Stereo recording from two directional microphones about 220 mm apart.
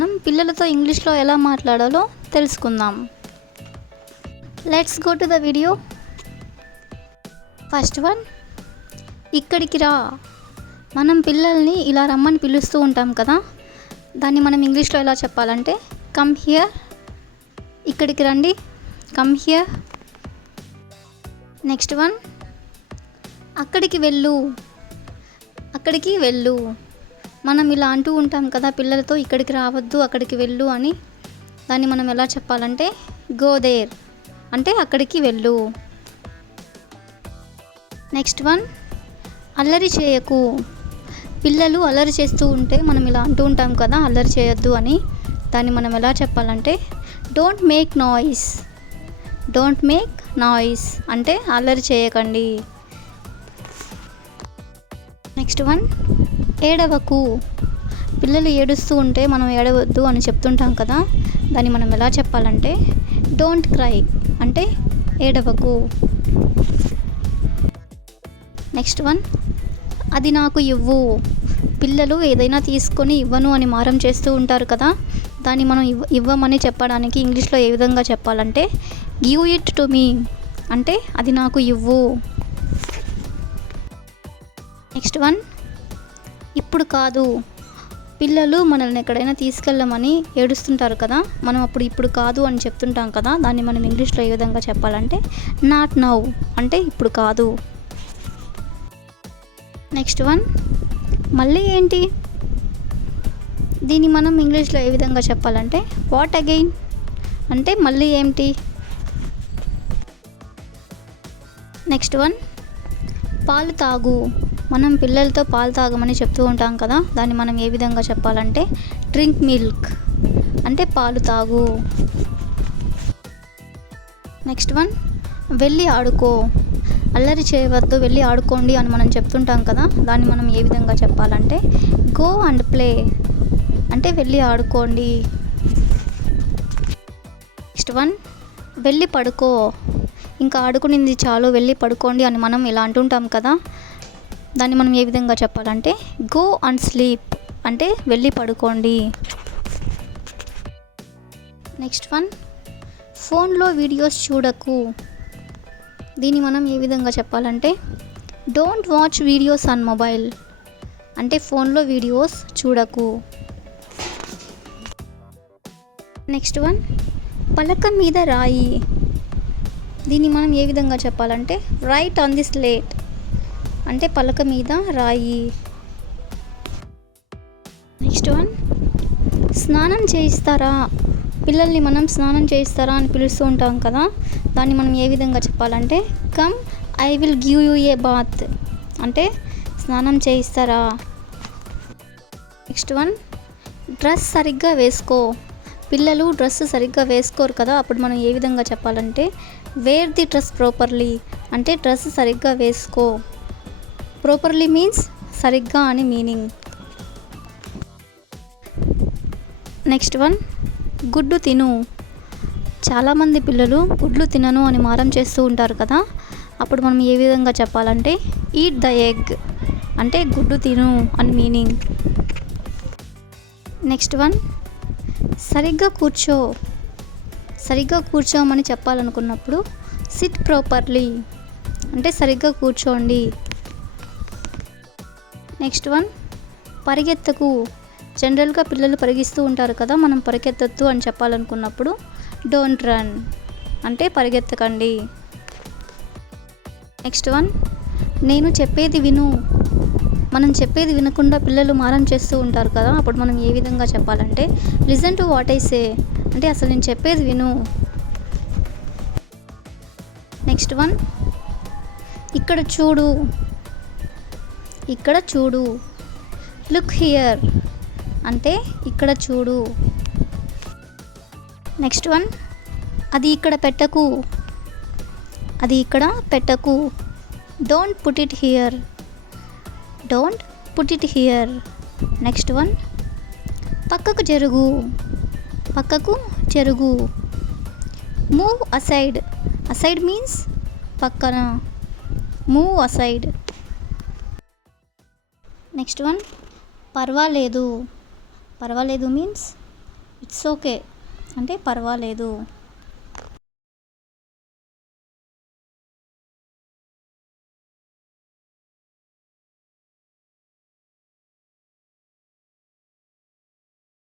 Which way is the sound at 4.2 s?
Centre (ahead or behind).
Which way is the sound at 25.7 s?
40° left (ahead or behind).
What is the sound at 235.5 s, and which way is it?
A woman's voice, 40° left (ahead or behind).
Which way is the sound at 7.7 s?
45° left (ahead or behind).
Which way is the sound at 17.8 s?
45° left (ahead or behind).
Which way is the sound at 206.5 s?
Centre (ahead or behind).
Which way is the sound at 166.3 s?
45° left (ahead or behind).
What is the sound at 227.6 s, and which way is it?
A woman's voice, 40° left (ahead or behind).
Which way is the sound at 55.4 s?
40° left (ahead or behind).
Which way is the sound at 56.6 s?
40° left (ahead or behind).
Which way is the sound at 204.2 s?
40° left (ahead or behind).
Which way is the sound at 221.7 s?
45° left (ahead or behind).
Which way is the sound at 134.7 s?
45° left (ahead or behind).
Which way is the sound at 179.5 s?
45° left (ahead or behind).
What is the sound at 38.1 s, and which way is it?
A woman's voice, 45° left (ahead or behind).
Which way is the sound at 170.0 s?
40° left (ahead or behind).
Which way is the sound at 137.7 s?
45° left (ahead or behind).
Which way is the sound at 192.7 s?
45° left (ahead or behind).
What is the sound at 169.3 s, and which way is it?
Music, centre (ahead or behind).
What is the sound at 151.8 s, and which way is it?
Speech, 40° left (ahead or behind).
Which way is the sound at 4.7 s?
45° left (ahead or behind).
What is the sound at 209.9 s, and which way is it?
Speech, 45° left (ahead or behind).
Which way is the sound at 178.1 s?
45° left (ahead or behind).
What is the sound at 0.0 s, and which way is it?
Speech, 45° left (ahead or behind).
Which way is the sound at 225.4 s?
45° left (ahead or behind).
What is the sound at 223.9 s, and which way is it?
Speech, 45° left (ahead or behind).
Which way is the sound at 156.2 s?
40° left (ahead or behind).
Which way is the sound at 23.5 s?
40° left (ahead or behind).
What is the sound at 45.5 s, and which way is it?
A woman's voice, 40° left (ahead or behind).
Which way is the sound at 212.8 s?
45° left (ahead or behind).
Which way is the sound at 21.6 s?
45° left (ahead or behind).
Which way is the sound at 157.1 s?
45° left (ahead or behind).